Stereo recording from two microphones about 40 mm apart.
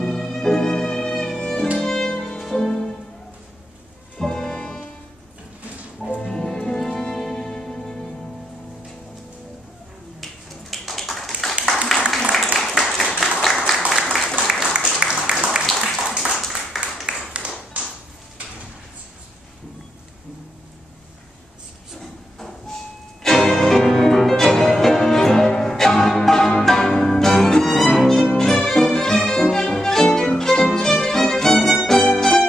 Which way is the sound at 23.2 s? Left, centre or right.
Centre.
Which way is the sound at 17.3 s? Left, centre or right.
Right.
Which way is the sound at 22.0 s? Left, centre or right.
Centre.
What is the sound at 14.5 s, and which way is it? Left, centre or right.
Music, right.